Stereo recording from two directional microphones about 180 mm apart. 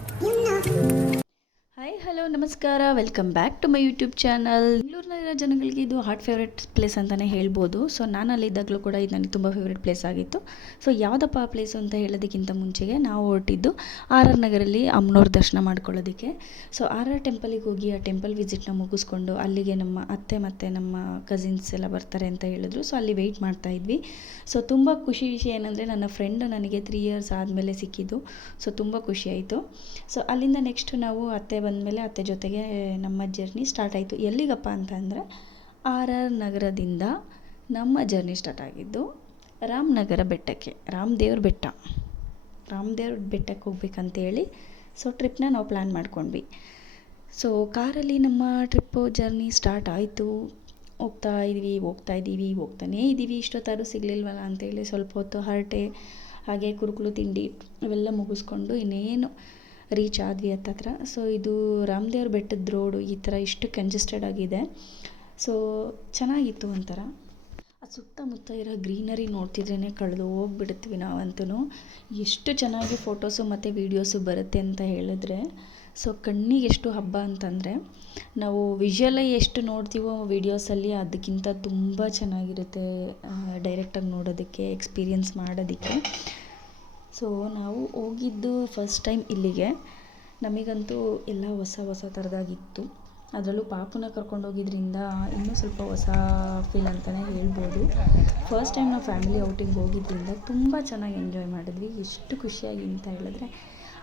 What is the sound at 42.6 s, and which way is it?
A woman's voice, 45° left (ahead or behind).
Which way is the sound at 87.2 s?
30° left (ahead or behind).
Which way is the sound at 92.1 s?
20° left (ahead or behind).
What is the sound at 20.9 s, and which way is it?
A woman's voice, 45° left (ahead or behind).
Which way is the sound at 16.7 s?
45° left (ahead or behind).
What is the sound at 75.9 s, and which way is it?
A woman's voice, 45° left (ahead or behind).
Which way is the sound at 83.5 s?
35° left (ahead or behind).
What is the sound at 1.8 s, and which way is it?
A woman's voice, 55° left (ahead or behind).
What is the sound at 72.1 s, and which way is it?
A woman's voice, 35° left (ahead or behind).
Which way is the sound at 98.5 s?
30° left (ahead or behind).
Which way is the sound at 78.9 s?
50° left (ahead or behind).